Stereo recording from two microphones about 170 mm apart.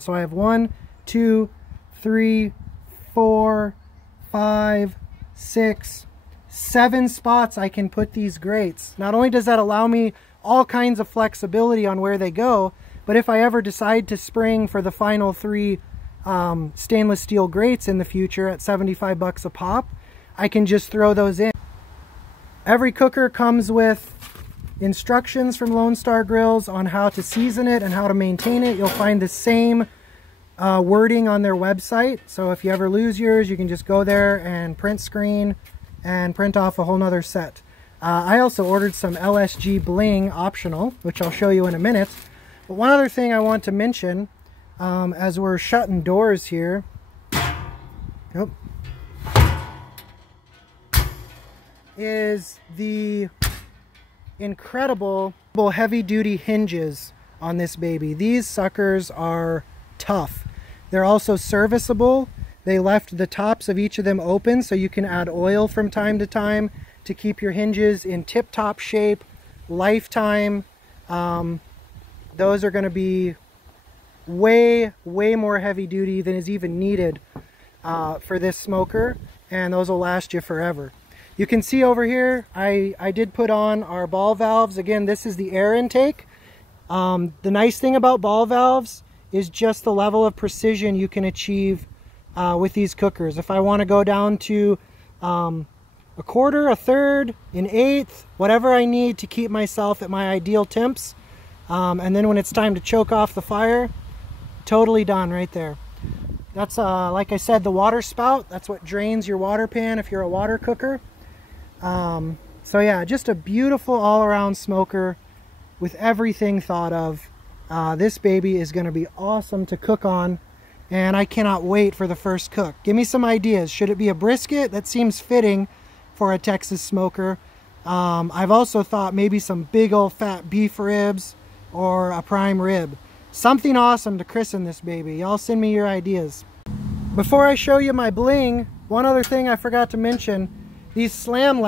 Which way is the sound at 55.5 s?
Centre (ahead or behind).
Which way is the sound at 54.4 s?
10° left (ahead or behind).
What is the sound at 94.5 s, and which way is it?
Speech, 5° right (ahead or behind).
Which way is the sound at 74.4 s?
Centre (ahead or behind).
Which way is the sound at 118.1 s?
Centre (ahead or behind).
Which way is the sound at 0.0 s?
10° left (ahead or behind).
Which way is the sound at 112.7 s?
5° right (ahead or behind).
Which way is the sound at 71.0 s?
Centre (ahead or behind).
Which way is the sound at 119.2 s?
25° right (ahead or behind).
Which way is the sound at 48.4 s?
20° left (ahead or behind).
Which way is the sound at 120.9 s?
Centre (ahead or behind).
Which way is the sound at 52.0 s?
15° left (ahead or behind).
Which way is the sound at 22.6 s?
10° left (ahead or behind).